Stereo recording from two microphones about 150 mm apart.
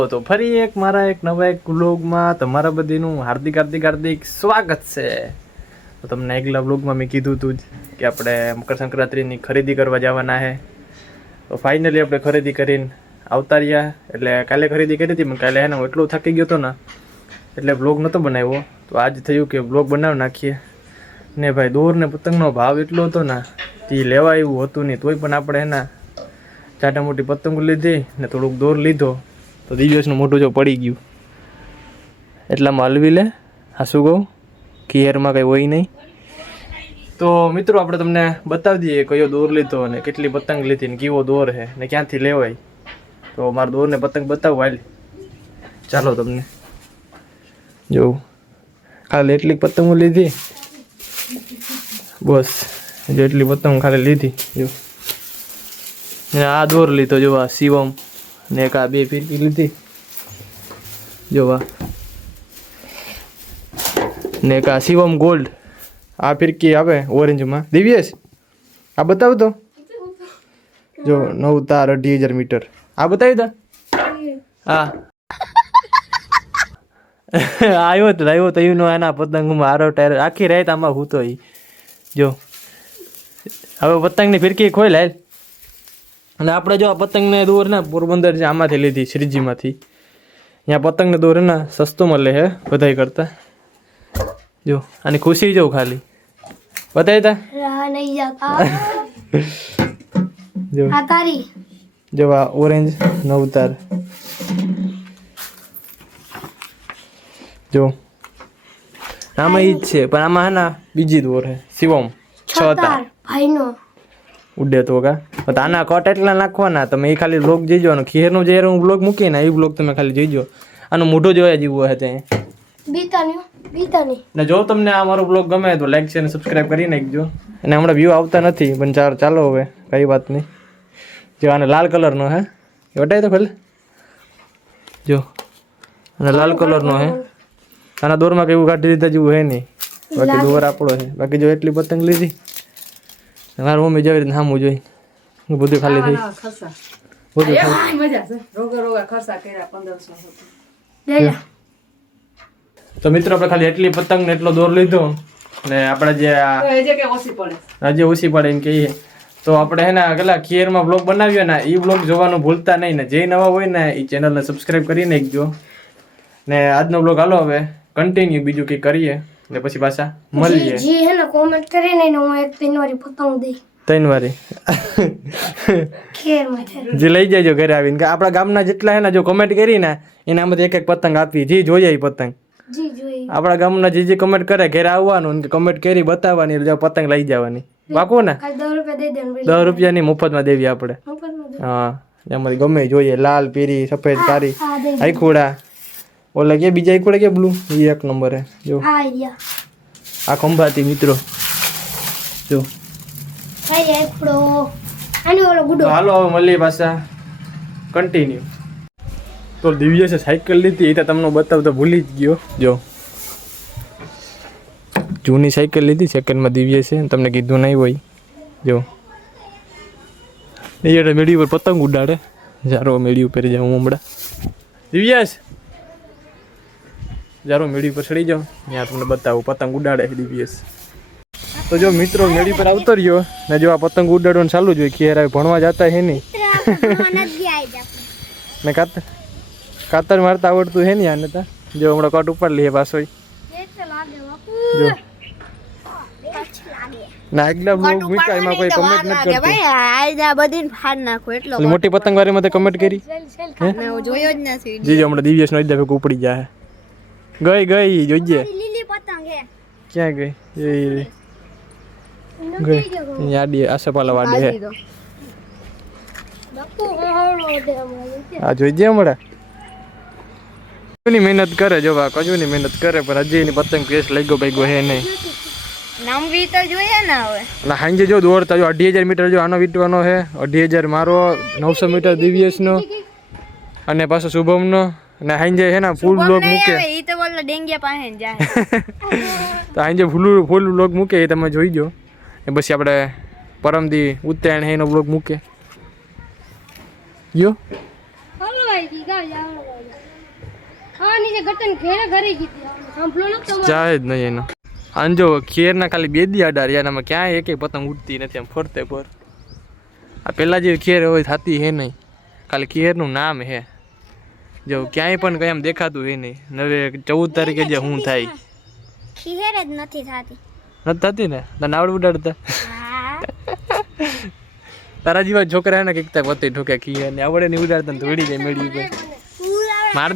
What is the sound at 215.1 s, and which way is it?
Speech, 10° right (ahead or behind).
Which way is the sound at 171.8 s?
Centre (ahead or behind).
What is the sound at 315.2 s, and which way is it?
A man's voice, centre (ahead or behind).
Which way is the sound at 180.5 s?
25° right (ahead or behind).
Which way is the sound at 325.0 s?
20° right (ahead or behind).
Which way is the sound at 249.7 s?
10° left (ahead or behind).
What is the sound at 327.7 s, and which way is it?
A man's voice, 15° left (ahead or behind).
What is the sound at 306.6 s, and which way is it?
Speech, 20° right (ahead or behind).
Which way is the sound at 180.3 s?
40° right (ahead or behind).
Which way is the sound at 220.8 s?
10° left (ahead or behind).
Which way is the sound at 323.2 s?
15° left (ahead or behind).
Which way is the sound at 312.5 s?
10° right (ahead or behind).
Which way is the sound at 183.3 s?
20° right (ahead or behind).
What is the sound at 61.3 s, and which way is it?
Speech, 20° right (ahead or behind).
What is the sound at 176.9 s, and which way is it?
A man's voice, 10° right (ahead or behind).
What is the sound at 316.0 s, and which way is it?
A man's voice, 15° left (ahead or behind).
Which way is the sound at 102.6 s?
25° right (ahead or behind).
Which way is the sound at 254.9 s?
20° right (ahead or behind).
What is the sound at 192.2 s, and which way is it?
Speech, 30° right (ahead or behind).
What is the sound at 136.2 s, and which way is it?
A man's voice, 15° right (ahead or behind).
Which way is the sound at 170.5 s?
90° left.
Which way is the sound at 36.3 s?
15° right (ahead or behind).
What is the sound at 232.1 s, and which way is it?
A man's voice, centre (ahead or behind).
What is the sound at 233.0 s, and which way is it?
Speech, 20° right (ahead or behind).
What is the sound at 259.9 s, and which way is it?
Speech, 5° right (ahead or behind).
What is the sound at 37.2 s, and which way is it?
Speech, centre (ahead or behind).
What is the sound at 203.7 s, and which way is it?
A child's voice, 40° right (ahead or behind).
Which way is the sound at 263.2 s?
35° right (ahead or behind).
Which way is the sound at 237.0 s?
50° left (ahead or behind).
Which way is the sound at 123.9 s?
25° left (ahead or behind).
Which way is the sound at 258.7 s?
90° left.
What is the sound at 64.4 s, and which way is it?
Speech, 15° right (ahead or behind).